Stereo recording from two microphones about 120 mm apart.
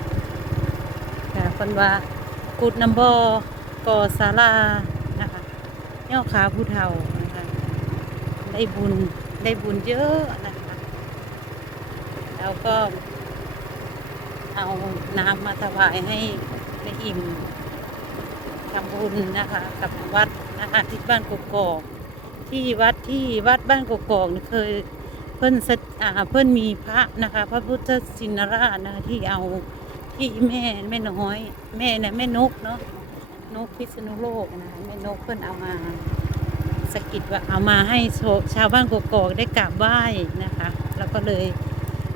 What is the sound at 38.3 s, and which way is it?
Speech, 70° right (ahead or behind).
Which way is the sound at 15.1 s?
40° right (ahead or behind).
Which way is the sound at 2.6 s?
45° right (ahead or behind).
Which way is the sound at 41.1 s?
55° right (ahead or behind).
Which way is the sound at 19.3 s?
40° right (ahead or behind).